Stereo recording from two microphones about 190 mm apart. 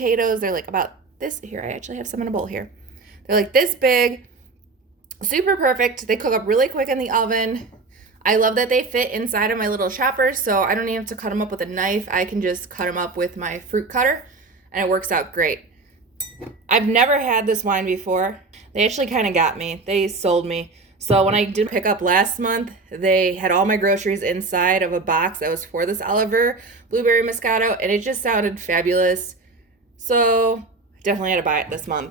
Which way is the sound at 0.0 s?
45° right (ahead or behind).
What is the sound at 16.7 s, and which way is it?
A woman's voice, 40° right (ahead or behind).